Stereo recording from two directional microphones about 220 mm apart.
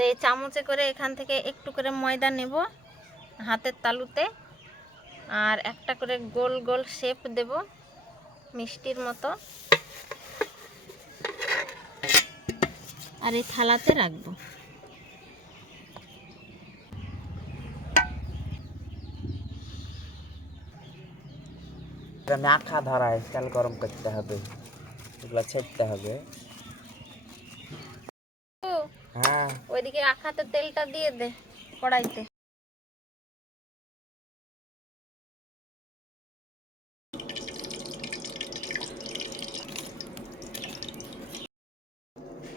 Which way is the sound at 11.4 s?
Centre (ahead or behind).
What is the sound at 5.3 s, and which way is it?
A woman's voice, centre (ahead or behind).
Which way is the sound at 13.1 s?
25° right (ahead or behind).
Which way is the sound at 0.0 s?
Centre (ahead or behind).